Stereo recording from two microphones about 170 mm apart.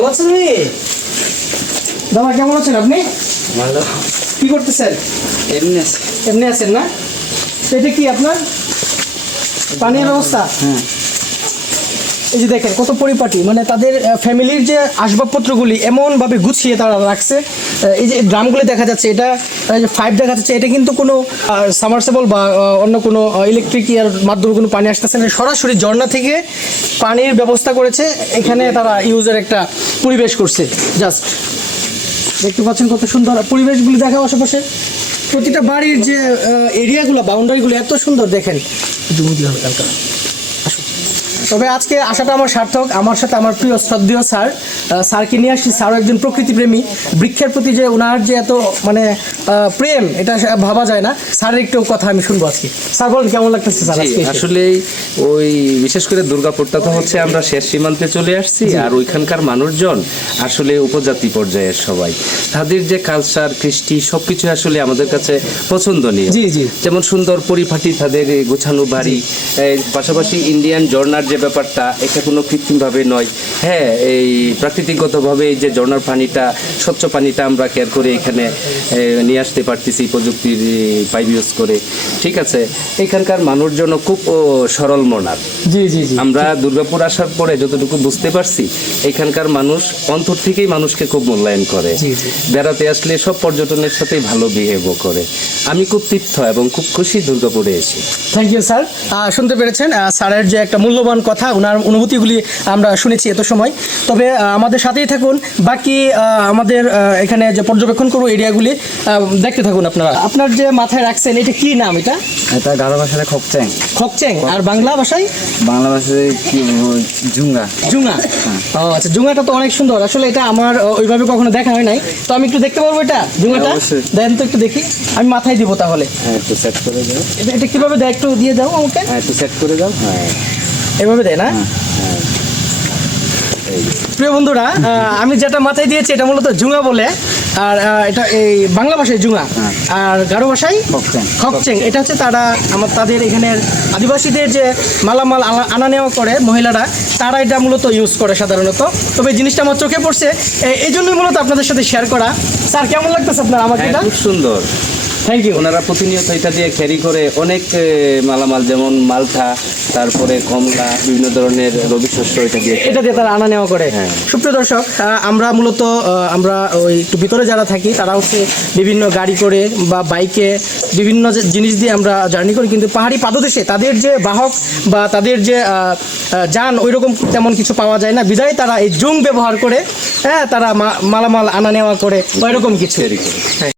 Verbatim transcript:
দাদা কেমন আছেন আপনি? ভালো। কি করতেছেন? এমনি আছি। এমনি আছেন না? এটা কি আপনার পানির ব্যবস্থা? হ্যাঁ। এই যে দেখেন কত পরিপাটি, মানে তাদের ফ্যামিলির যে আসবাবপত্রগুলি এমনভাবে গুছিয়ে তারা রাখছে। এই যে ড্রামগুলি দেখা যাচ্ছে, এটা ফাইভ দেখা যাচ্ছে, এটা কিন্তু কোনো সামারসেবল বা অন্য কোনো ইলেকট্রিক ইয়ার মাধ্যমে কোনো পানি আসতেছে না, সরাসরি ঝর্ণা থেকে পানির ব্যবস্থা করেছে। এখানে তারা ইউজের একটা পরিবেশ করছে। জাস্ট দেখতে পাচ্ছেন কত সুন্দর পরিবেশগুলি দেখা, আশেপাশে প্রতিটা বাড়ির যে এরিয়াগুলো, বাউন্ডারিগুলো এত সুন্দর দেখেন। তবে আজকে আসাটা আমার সার্থক। আমার সাথে আমার প্রিয় শ্রদ্ধেয় স্যার স্যারকে নিয়ে আসছি। স্যারও একজন প্রকৃতিপ্রেমী, বৃক্ষের প্রতি যে ওনার যে এত মানে প্রেম, এটা ভাবা যায় না। স্যারের একটু কথা আমি শুনবো আজকে। স্যার বলেন কেমন লাগতেছে স্যার? আসলে ওই বিশেষ করে দুর্গাপুরটা তো হচ্ছে আমরা শেষ সীমান্তে চলে আসছি, আর ওইখানকার মানুষজন আসলে উপজাতি পর্যায়ের সবাই, তাদের যে কালচার, কৃষ্টি সবকিছু আসলে আমাদের কাছে পছন্দনীয়। জি জি। যেমন সুন্দর পরিপাটি তাদের গোছানো বাড়ি, পাশাপাশি ইন্ডিয়ান ঝর্ণার যে ব্যাপারটা, এটা কোনো কৃত্রিমভাবে নয়। হ্যাঁ, এই প্রাকৃতিকগতভাবে এই যে ঝর্ণার পানিটা, স্বচ্ছ পানিটা আমরা কেয়ার করে এখানে নিয়ে আসতে পারতেছি প্রযুক্তির পাইপ ইউজ করে। ঠিক আছে, এখানকার মানুষজন খুব সরল মনার। জি জি। আমরা দুর্গাপুর আসার পরে যতটুকু বুঝতে পারছি, এখানকার মানুষ অন্তর থেকেই মানুষকে খুব মূল্যায়ন করে। বেড়াতে আসলে সব পর্যটনের সাথেই ভালো বিহেভ করে। আমি খুব তৃপ্ত এবং খুব খুশি দুর্গাপুরে এসে। Thank you sir. শুনতে পেরেছেন স্যারের যে একটা মূল্যবান কথা, ওনার অনুভূতিগুলি আমরা শুনেছি এত সময়। তবে আমাদের সাথেই থাকুন, বাকি আমাদের এখানে যে পর্যবেক্ষণ করবো এরিয়াগুলি দেখতে থাকুন আপনারা। আপনার যে মাথায় রাখছেন, এটা কি নাম? এটা এটা গারো ভাষায় খকচ্যাং। খকচ্যাং। আর বাংলা ভাষায়? বাংলা ভাষায় কি জুঙ্গা। জুঙ্গা। ও আচ্ছা, জুঙ্গাটা তো অনেক সুন্দর। আসলে এটা আমার ওইভাবে কখনো দেখা হয় নাই, তো আমি একটু দেখতে পারবো এটা জুঙ্গাটা? দেন তো একটু দেখি। আমি মাথায় দিব তাহলে। হ্যাঁ, একটু সেট করে দাও। এটা এটা কিভাবে দেয় একটু দিয়ে দাও আমাকে। হ্যাঁ, একটু সেট করে দাও। হ্যাঁ, এভাবে দেয় না? প্রিয় বন্ধুরা, আমি যেটা মাথায় দিয়েছি এটা মূলত জুঙ্গা বলে, আর এটা এই বাংলা ভাষায় জুঙ্গা, আর গারো ভাষায় খকচ্যাং। এটা হচ্ছে তারা আমার তাদের এখানের আদিবাসীদের যে মালামাল আনা নেওয়া করে মহিলারা, তারা এটা মূলত ইউজ করে সাধারণত। তবে জিনিসটা আমার চোখে পড়ছে, এই জন্যই মূলত আপনাদের সাথে শেয়ার করা। স্যার কেমন লাগতেছে আপনার আমাকে? এটা খুব সুন্দর। Thank you. ওনারা প্রতিনিয়ত এটা দিয়ে ক্যারি করে অনেক মালামাল, যেমন মালটা, তারপরে কমলা, বিভিন্ন ধরনের রবি শস্য, এটা দিয়ে এটা দিয়ে তারা আনা নেওয়া করে। হ্যাঁ। সুপ্রিয় দর্শক, আমরা মূলত আমরা ওই একটু ভিতরে যারা থাকি, তারা হচ্ছে বিভিন্ন গাড়ি করে বা বাইকে বিভিন্ন জিনিস দিয়ে আমরা জার্নি করি, কিন্তু পাহাড়ি পাদদেশে তাদের যে বাহক বা তাদের যে যান ওই রকম তেমন কিছু পাওয়া যায় না, বিধায় তারা এই জুং ব্যবহার করে হ্যাঁ তারা মালামাল আনা নেওয়া করে ওই রকম কিছু। হ্যাঁ।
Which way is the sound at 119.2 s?
10° right (ahead or behind).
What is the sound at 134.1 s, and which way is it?
Speech, 5° left (ahead or behind).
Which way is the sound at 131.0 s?
5° left (ahead or behind).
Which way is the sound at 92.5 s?
5° right (ahead or behind).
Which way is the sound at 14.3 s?
20° right (ahead or behind).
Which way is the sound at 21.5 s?
Centre (ahead or behind).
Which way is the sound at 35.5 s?
80° left.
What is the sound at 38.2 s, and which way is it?
Speech, 15° left (ahead or behind).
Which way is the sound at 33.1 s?
5° left (ahead or behind).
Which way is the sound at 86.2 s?
Centre (ahead or behind).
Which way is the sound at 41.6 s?
15° left (ahead or behind).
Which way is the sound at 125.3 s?
Centre (ahead or behind).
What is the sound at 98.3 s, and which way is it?
Speech, 20° left (ahead or behind).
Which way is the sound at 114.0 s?
15° right (ahead or behind).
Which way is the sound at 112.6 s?
10° left (ahead or behind).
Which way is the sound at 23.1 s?
Centre (ahead or behind).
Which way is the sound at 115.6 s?
10° left (ahead or behind).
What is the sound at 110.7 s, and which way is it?
Speech, 10° right (ahead or behind).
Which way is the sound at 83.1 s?
5° left (ahead or behind).